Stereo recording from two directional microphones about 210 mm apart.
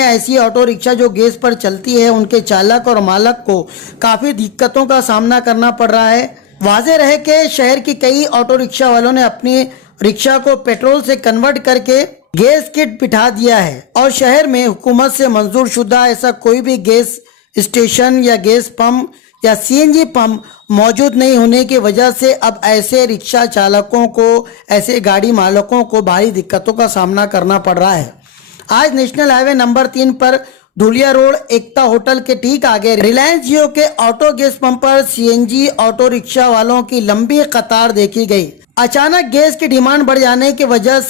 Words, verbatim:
ऐसी auto rickshaw जो gas पर चलती है उनके चालक और मालक को काफ़ी दिक्कतों का सामना करना पड़ रहा है। वाज़ेह रहे कि शहर की कई ऑटो रिक्शा वालों ने अपनी रिक्शा को पेट्रोल से कन्वर्ट करके गैस किट बिठा दिया है और शहर में हुकूमत से मंजूर शुदा ऐसा कोई भी गैस स्टेशन या गैस पंप या सीएनजी पंप मौजूद नहीं होने की वजह से अब ऐसे रिक्शा चालकों को, ऐसे गाड़ी मालकों को भारी दिक्कतों का सामना करना पड़ रहा है। आज नेशनल हाईवे नंबर तीन पर धुलिया रोड एकता होटल के ठीक आगे रिलायंस जियो के ऑटो गैस पंप पर सीएनजी ऑटो रिक्शा वालों की लंबी कतार देखी गई। अचानक गैस की डिमांड बढ़ जाने की वजह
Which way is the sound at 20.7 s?
50° left (ahead or behind).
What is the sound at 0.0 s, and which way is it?
Speech, 50° left (ahead or behind).